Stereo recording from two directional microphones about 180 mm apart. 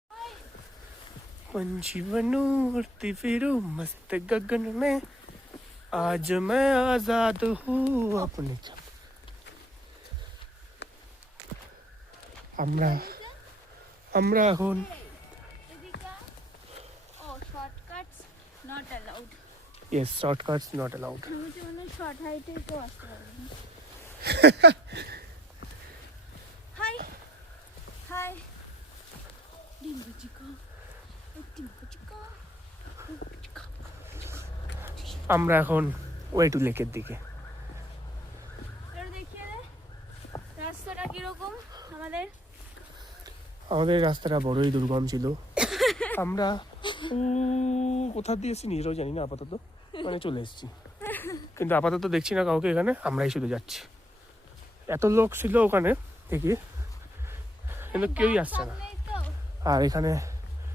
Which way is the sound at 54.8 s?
15° right (ahead or behind).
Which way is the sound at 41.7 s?
20° right (ahead or behind).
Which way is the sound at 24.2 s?
65° right (ahead or behind).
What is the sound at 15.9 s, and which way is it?
Clip-clop, 80° left.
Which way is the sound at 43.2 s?
30° right (ahead or behind).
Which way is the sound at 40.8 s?
5° right (ahead or behind).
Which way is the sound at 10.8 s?
75° left (ahead or behind).